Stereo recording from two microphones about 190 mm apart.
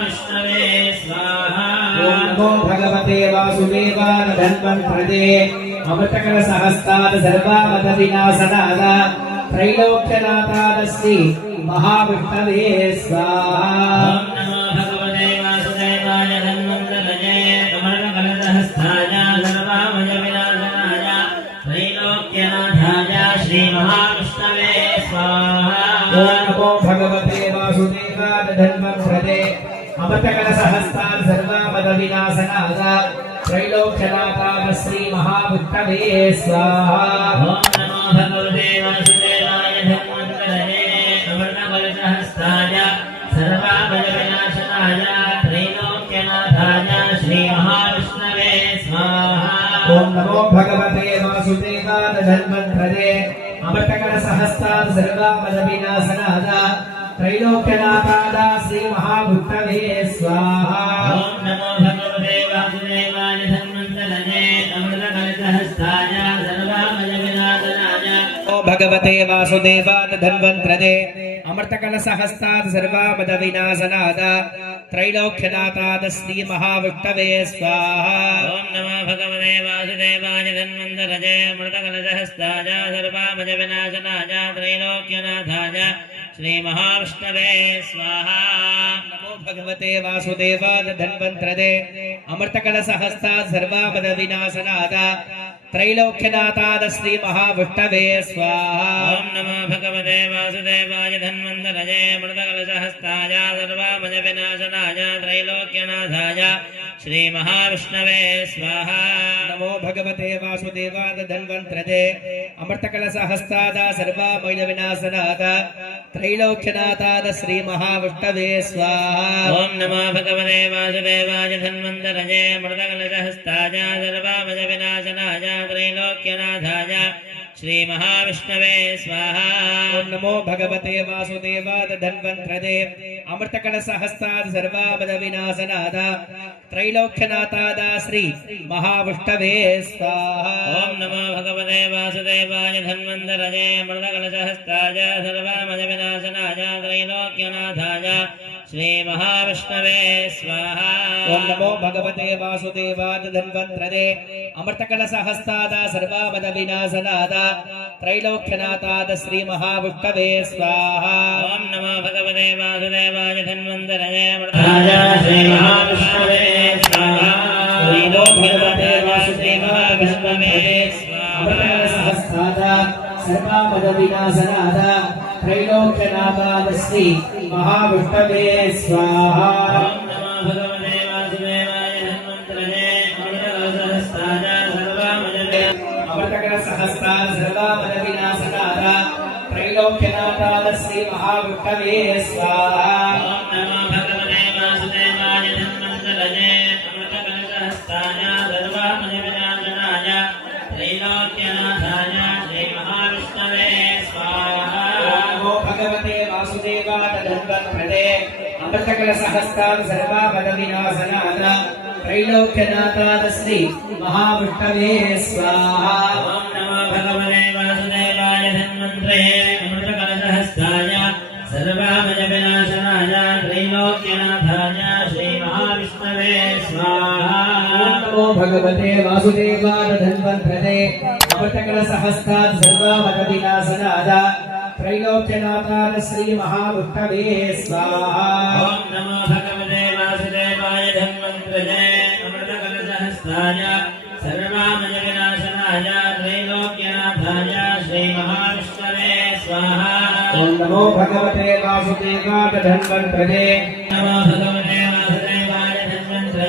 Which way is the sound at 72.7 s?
40° right (ahead or behind).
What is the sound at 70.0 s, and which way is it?
Music, 40° right (ahead or behind).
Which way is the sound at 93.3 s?
35° right (ahead or behind).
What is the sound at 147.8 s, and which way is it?
Mantra, 35° right (ahead or behind).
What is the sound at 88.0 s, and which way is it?
Music, 30° right (ahead or behind).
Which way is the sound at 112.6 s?
35° right (ahead or behind).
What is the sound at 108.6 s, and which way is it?
A man's voice, 40° right (ahead or behind).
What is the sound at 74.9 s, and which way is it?
Music, 35° right (ahead or behind).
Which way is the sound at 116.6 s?
40° right (ahead or behind).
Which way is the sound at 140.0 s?
40° right (ahead or behind).